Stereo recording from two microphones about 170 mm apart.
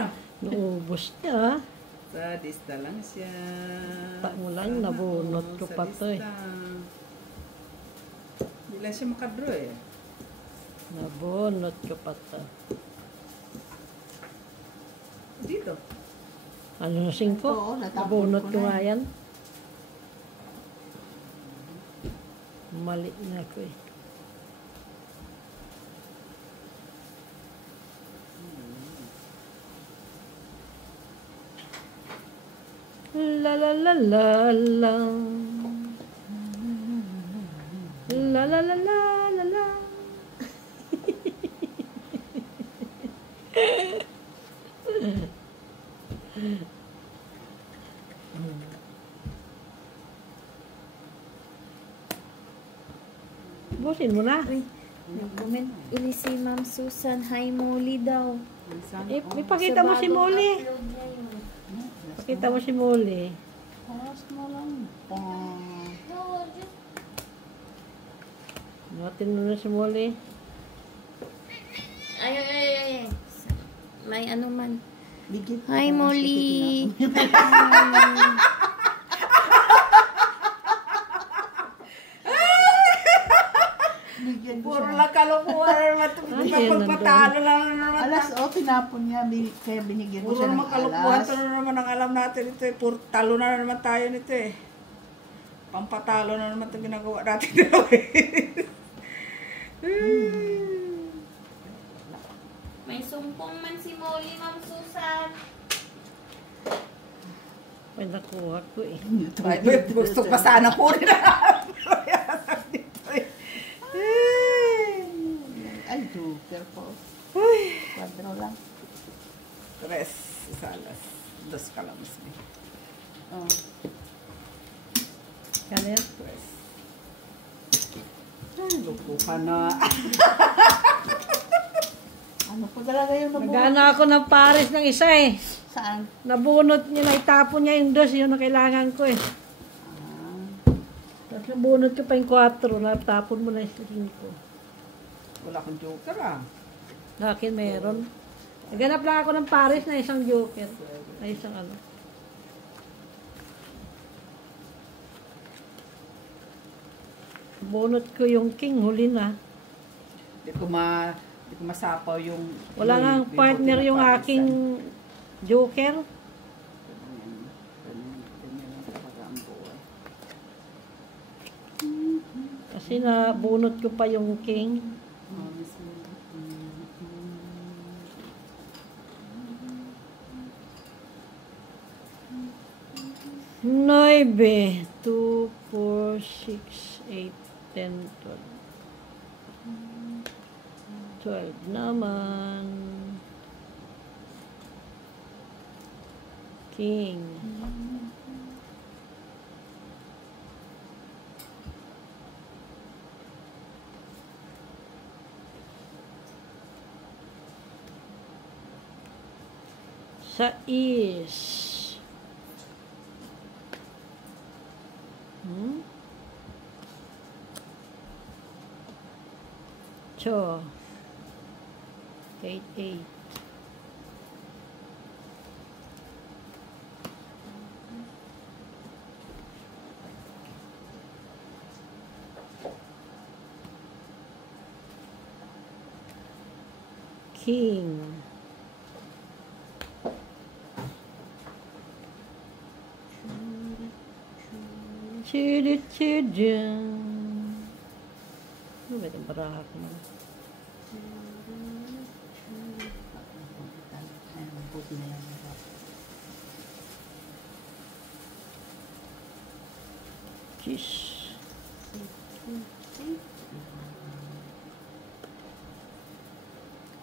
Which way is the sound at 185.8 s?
45° right (ahead or behind).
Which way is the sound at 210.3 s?
40° right (ahead or behind).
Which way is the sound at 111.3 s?
45° right (ahead or behind).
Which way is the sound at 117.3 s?
40° right (ahead or behind).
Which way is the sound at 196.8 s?
40° right (ahead or behind).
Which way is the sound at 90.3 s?
35° right (ahead or behind).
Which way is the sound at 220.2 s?
45° right (ahead or behind).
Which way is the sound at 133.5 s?
65° right (ahead or behind).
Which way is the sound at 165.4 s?
45° right (ahead or behind).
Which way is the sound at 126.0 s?
30° right (ahead or behind).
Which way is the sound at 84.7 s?
45° right (ahead or behind).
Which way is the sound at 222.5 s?
40° right (ahead or behind).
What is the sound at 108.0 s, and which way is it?
A woman's voice, 45° right (ahead or behind).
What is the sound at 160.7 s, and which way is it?
Speech, 50° right (ahead or behind).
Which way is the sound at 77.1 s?
45° right (ahead or behind).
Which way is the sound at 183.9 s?
45° right (ahead or behind).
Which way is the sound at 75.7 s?
55° left (ahead or behind).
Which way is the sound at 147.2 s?
55° right (ahead or behind).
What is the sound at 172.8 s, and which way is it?
A woman's voice, 40° right (ahead or behind).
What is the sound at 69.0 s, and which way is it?
Speech, 45° right (ahead or behind).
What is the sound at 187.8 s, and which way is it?
Speech, 40° right (ahead or behind).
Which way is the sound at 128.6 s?
30° right (ahead or behind).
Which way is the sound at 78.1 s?
25° left (ahead or behind).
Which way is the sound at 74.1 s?
70° left (ahead or behind).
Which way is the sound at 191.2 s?
40° right (ahead or behind).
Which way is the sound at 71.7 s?
85° left.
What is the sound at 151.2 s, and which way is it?
Speech, 55° right (ahead or behind).